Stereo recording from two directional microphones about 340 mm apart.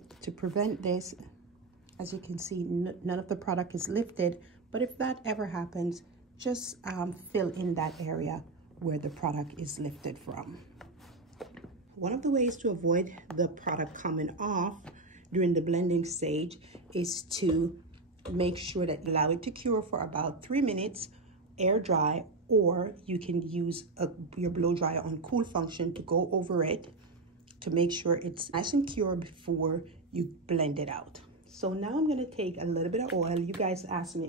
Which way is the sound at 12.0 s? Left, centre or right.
Centre.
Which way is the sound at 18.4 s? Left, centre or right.
Centre.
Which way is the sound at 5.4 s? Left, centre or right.
Centre.